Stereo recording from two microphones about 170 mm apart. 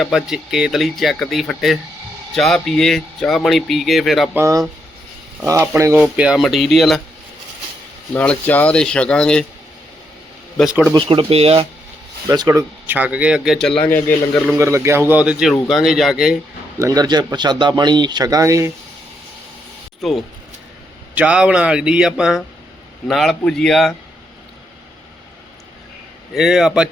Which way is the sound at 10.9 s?
30° right (ahead or behind).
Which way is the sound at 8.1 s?
10° left (ahead or behind).